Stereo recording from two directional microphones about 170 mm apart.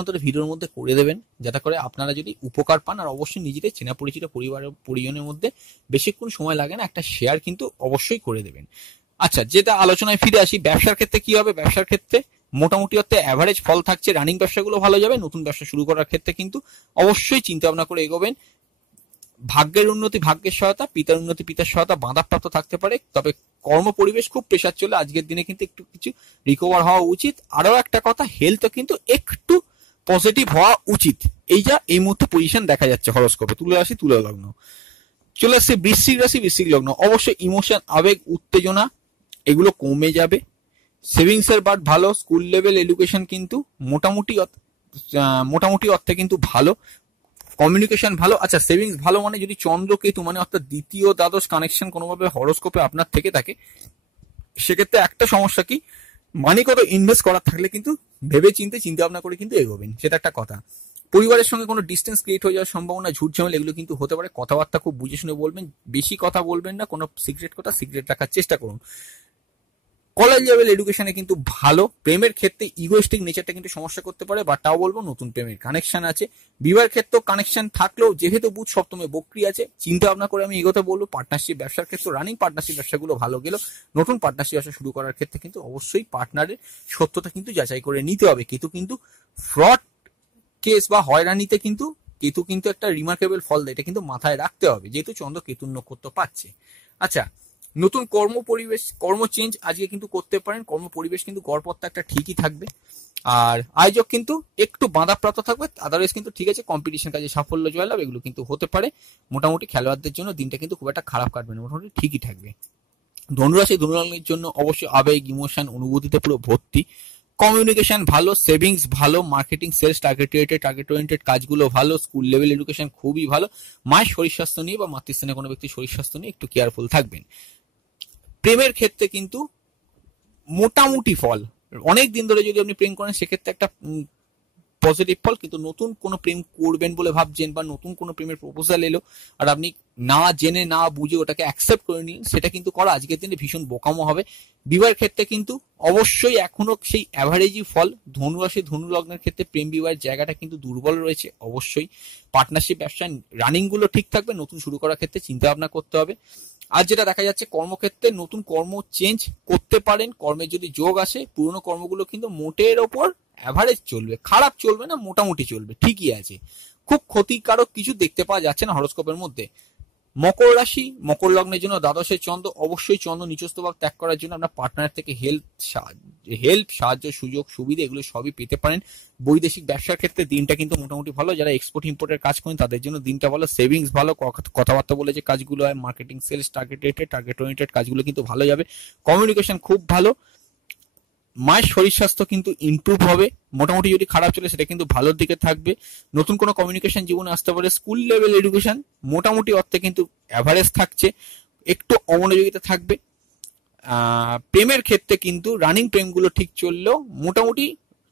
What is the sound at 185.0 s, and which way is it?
Speech, 35° right (ahead or behind).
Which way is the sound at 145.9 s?
35° right (ahead or behind).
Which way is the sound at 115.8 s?
35° right (ahead or behind).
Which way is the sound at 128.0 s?
25° right (ahead or behind).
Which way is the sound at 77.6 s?
20° right (ahead or behind).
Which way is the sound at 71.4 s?
35° right (ahead or behind).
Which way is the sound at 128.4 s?
40° right (ahead or behind).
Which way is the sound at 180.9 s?
35° right (ahead or behind).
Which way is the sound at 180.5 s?
45° right (ahead or behind).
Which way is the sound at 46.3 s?
40° right (ahead or behind).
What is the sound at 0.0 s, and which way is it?
Speech, 25° right (ahead or behind).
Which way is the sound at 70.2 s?
25° right (ahead or behind).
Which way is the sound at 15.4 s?
40° right (ahead or behind).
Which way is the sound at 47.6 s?
20° right (ahead or behind).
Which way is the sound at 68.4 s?
35° right (ahead or behind).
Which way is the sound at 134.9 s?
35° right (ahead or behind).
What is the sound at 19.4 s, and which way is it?
Speech, 35° right (ahead or behind).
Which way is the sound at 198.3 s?
55° right (ahead or behind).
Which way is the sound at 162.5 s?
35° right (ahead or behind).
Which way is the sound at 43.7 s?
15° right (ahead or behind).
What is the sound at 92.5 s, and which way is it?
Speech, 25° right (ahead or behind).